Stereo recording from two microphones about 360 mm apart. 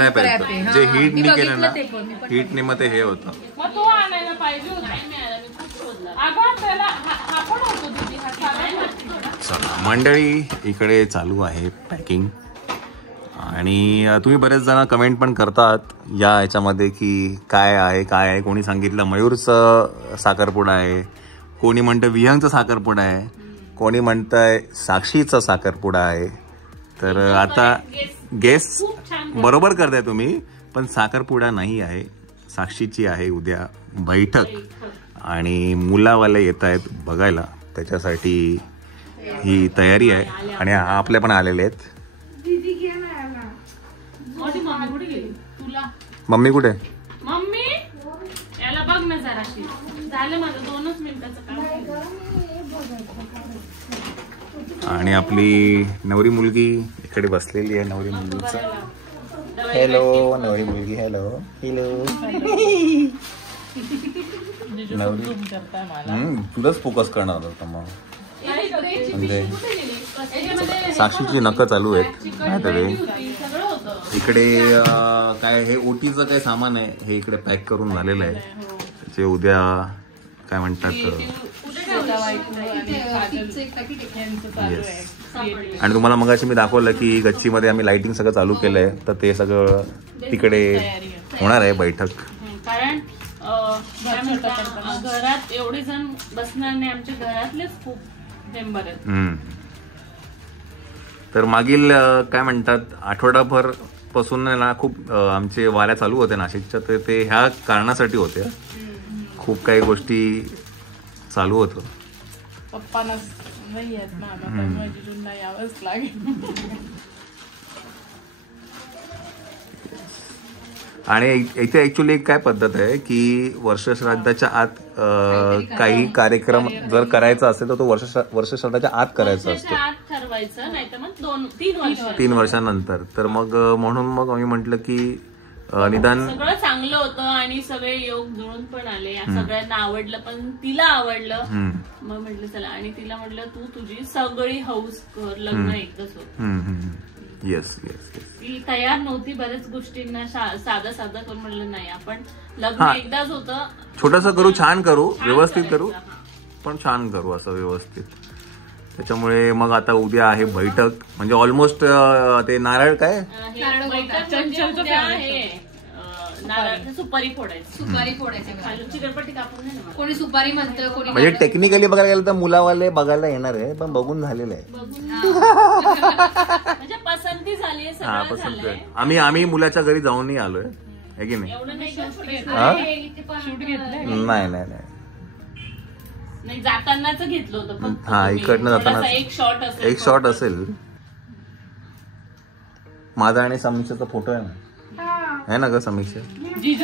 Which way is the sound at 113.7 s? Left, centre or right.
Centre.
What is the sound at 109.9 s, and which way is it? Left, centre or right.
A man's voice, centre.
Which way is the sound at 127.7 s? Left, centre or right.
Centre.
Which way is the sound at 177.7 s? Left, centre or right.
Centre.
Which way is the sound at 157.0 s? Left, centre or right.
Right.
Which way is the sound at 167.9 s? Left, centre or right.
Left.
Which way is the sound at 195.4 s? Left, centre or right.
Centre.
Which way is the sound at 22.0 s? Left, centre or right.
Centre.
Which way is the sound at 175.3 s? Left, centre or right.
Centre.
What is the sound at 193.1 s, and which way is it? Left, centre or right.
A man's voice, centre.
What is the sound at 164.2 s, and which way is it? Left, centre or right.
Speech, left.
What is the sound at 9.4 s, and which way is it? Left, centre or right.
Speech, centre.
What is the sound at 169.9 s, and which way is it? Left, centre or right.
Speech, left.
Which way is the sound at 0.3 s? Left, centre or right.
Left.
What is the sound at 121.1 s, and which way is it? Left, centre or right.
A man's voice, centre.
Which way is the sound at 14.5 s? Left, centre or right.
Centre.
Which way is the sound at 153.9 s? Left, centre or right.
Centre.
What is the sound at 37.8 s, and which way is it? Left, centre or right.
Speech, centre.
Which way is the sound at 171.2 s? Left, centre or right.
Centre.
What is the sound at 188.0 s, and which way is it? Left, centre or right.
A man's voice, centre.